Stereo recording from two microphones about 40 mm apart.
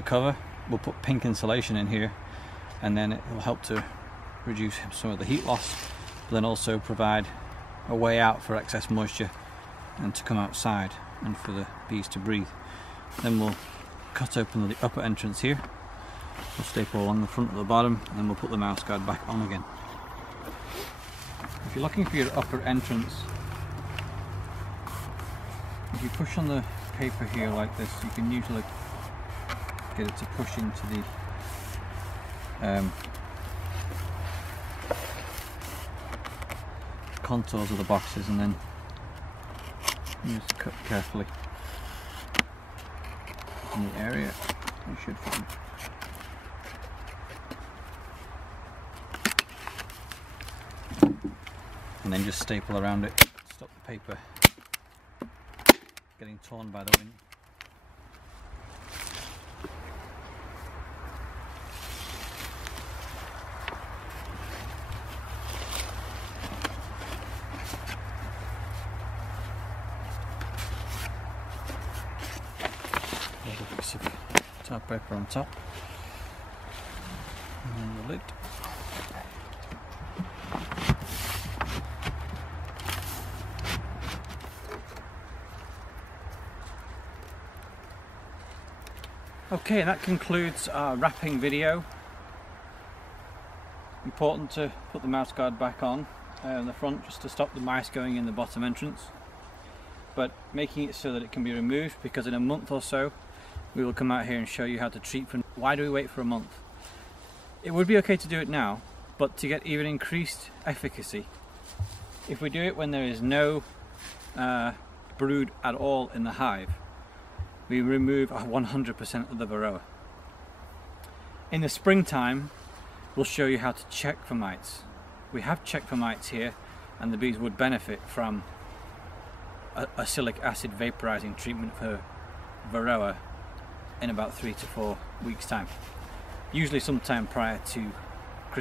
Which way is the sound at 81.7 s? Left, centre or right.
Centre.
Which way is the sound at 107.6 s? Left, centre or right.
Centre.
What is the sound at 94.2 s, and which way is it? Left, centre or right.
Speech, centre.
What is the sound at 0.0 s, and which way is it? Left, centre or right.
Speech, centre.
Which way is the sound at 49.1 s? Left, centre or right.
Centre.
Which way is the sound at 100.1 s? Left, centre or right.
Centre.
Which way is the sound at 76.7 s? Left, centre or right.
Centre.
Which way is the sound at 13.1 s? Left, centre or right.
Centre.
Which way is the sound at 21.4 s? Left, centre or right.
Centre.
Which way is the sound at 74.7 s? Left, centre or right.
Centre.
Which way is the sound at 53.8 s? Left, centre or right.
Centre.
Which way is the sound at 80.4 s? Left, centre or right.
Centre.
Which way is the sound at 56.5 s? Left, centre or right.
Centre.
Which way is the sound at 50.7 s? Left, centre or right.
Centre.